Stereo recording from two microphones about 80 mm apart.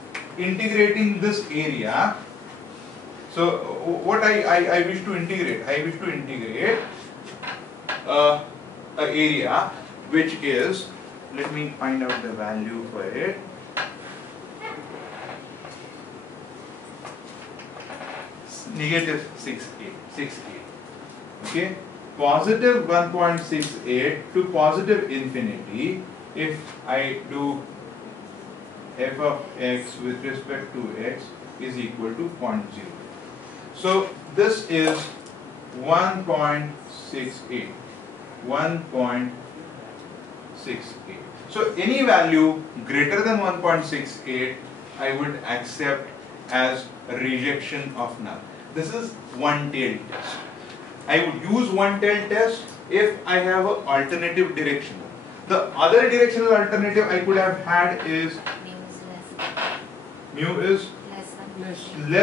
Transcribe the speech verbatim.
integrating this area. So what I, I, I wish to integrate? I wish to integrate uh, an area which is, let me find out the value for it. Negative six eight, six eight. Okay, positive one point six eight to positive infinity. If I do f of x with respect to x is equal to zero point zero. So this is one point six eight. one point six eight. So any value greater than one point six eight I would accept as a rejection of null. This is one-tailed test. I would use one-tailed test if I have an alternative direction. The other directional alternative I could have had is mu is less, less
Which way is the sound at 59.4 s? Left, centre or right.
Right.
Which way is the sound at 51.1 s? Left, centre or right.
Centre.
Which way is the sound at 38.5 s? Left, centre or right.
Centre.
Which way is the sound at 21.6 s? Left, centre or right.
Centre.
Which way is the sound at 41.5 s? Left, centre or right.
Centre.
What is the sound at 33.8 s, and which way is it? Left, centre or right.
Speech, centre.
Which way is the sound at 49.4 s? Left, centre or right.
Centre.